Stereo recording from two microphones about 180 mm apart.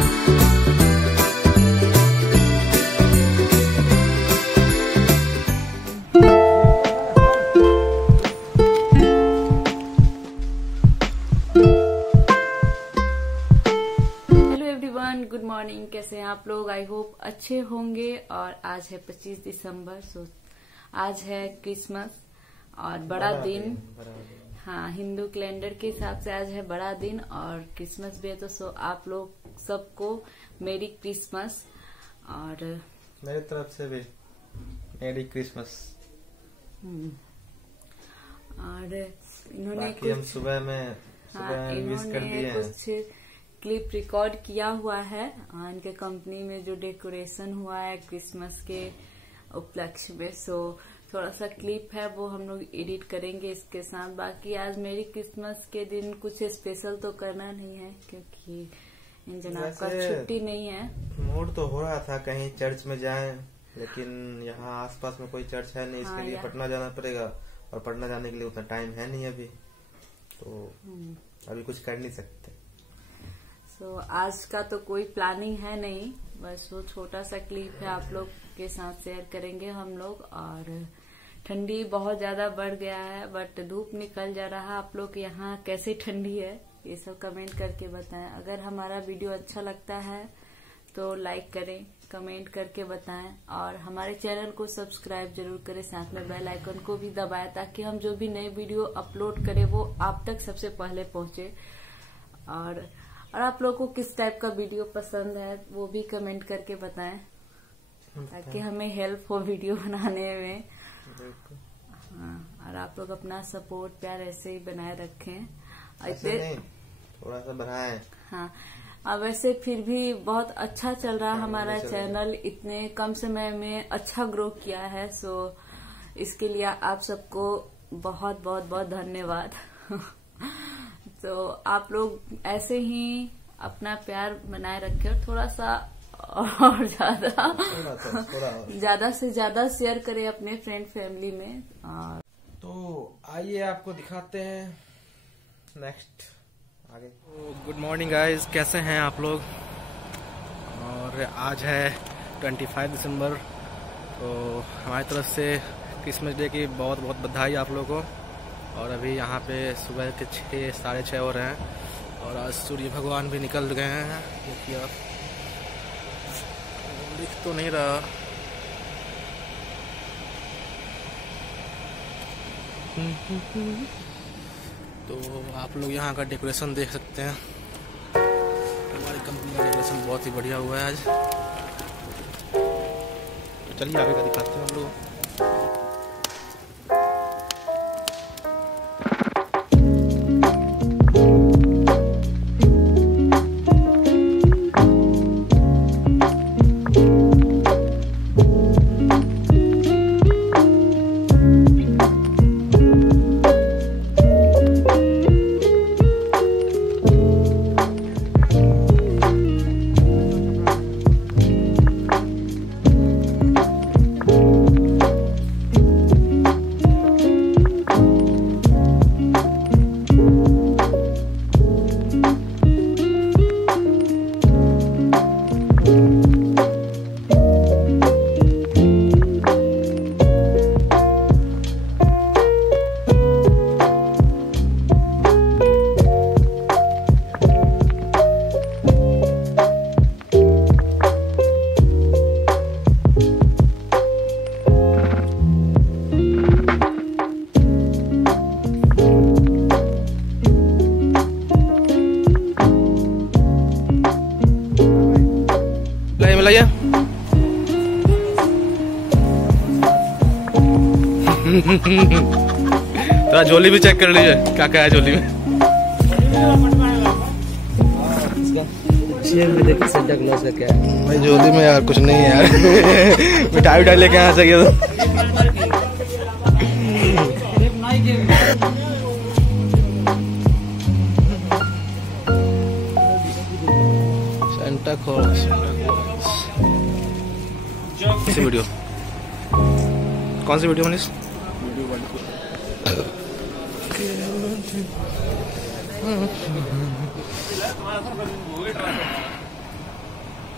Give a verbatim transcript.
Good morning, कैसे हैं आप लोग? आई होप अच्छे होंगे। और आज है पच्चीस दिसंबर, सो आज है क्रिसमस और बड़ा, बड़ा दिन, दिन हाँ, हिंदू कैलेंडर के हिसाब से आज है बड़ा दिन और क्रिसमस भी है। तो सो आप लोग सबको मेरी क्रिसमस और मेरी तरफ से भी मेरी क्रिसमस। और इन्होंने कुछ हम सुबह में हाँ, इन्होंने कुछ क्लिप रिकॉर्ड किया हुआ है इनके कंपनी में जो डेकोरेशन हुआ है क्रिसमस के उपलक्ष्य में। सो थोड़ा सा क्लिप है वो हम लोग एडिट करेंगे इसके साथ। बाकी आज मेरी क्रिसमस के दिन कुछ स्पेशल तो करना नहीं है क्योंकि इन जनाब का छुट्टी नहीं है। मूड तो हो रहा था कहीं चर्च में जाएं, लेकिन यहाँ आसपास में कोई चर्च है नहीं। हाँ, इसके लिए पटना जाना पड़ेगा और पटना जाने के लिए उतना टाइम है नहीं अभी, तो अभी कुछ कर नहीं सकते। तो आज का तो कोई प्लानिंग है नहीं, बस वो छोटा सा क्लिप है आप लोग के साथ शेयर करेंगे हम लोग। और ठंडी बहुत ज्यादा बढ़ गया है, बट धूप निकल जा रहा है। आप लोग यहाँ कैसी ठंडी है ये सब कमेंट करके बताएं। अगर हमारा वीडियो अच्छा लगता है तो लाइक करें, कमेंट करके बताएं और हमारे चैनल को सब्सक्राइब जरूर करें, साथ में बेल आइकन को भी दबाएं ताकि हम जो भी नए वीडियो अपलोड करें वो आप तक सबसे पहले पहुंचे। और और आप लोगों को किस टाइप का वीडियो पसंद है वो भी कमेंट करके बताएं ताकि हमें हेल्प हो वीडियो बनाने में। हाँ, और आप लोग अपना सपोर्ट प्यार ऐसे ही बनाए रखें, ऐसे थोड़ा सा बनाएं। हाँ, और वैसे फिर भी बहुत अच्छा चल रहा है हमारा चैनल, इतने कम समय में अच्छा ग्रो किया है। सो इसके लिए आप सबको बहुत बहुत बहुत धन्यवाद। तो आप लोग ऐसे ही अपना प्यार बनाए रखें और थोड़ा सा और ज्यादा ज्यादा से ज्यादा शेयर करें अपने फ्रेंड फैमिली में। तो आइए आपको दिखाते हैं नेक्स्ट आगे। गुड मॉर्निंग गाइस, कैसे हैं आप लोग? और आज है पच्चीस दिसंबर, तो हमारी तरफ से क्रिसमस डे की बहुत बहुत बधाई आप लोगों को। और अभी यहाँ पे सुबह के छः साढ़े छः हो रहे हैं और आज सूर्य भगवान भी निकल गए हैं। देखिए आप, दिख तो नहीं रहा, तो आप लोग यहाँ का डेकोरेशन देख सकते हैं। हमारी कंपनी का डेकोरेशन बहुत ही बढ़िया हुआ है आज। तो चलिए आगे का दिखाते हैं हम लोग। मिलाइए थोड़ा झोली भी चेक कर लीजिए क्या क्या है झोली में। भाई झोली में यार कुछ नहीं है यार, मिठाई उठाई लेके आना चाहिए तो। सेंटा क्लॉज सी वीडियो, कौन सी वीडियो मनीष?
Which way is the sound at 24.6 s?
5° right (ahead or behind).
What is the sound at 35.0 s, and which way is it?
Speech, 5° left (ahead or behind).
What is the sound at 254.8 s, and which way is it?
Music, centre (ahead or behind).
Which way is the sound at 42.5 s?
10° right (ahead or behind).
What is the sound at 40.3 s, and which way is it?
Speech, 10° left (ahead or behind).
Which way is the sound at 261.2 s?
Centre (ahead or behind).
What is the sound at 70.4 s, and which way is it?
Speech, 15° left (ahead or behind).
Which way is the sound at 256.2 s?
5° right (ahead or behind).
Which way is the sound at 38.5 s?
10° right (ahead or behind).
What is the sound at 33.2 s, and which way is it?
Speech, 15° left (ahead or behind).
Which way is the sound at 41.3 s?
10° right (ahead or behind).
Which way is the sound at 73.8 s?
15° right (ahead or behind).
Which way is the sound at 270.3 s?
Centre (ahead or behind).